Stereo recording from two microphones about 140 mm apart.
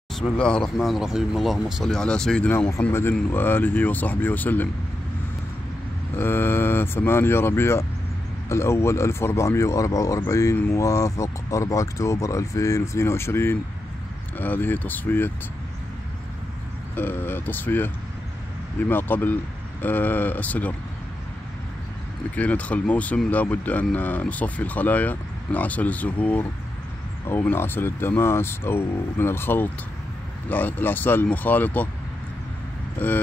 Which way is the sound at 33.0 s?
15° left (ahead or behind).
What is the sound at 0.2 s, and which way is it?
Speech, 5° left (ahead or behind).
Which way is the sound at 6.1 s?
15° left (ahead or behind).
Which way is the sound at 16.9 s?
15° left (ahead or behind).